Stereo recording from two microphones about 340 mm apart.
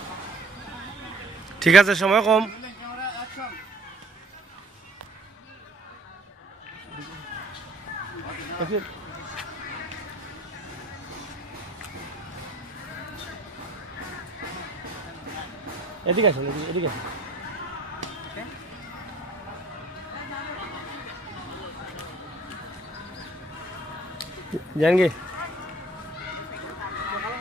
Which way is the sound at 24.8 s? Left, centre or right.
Centre.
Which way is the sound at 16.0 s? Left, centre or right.
Right.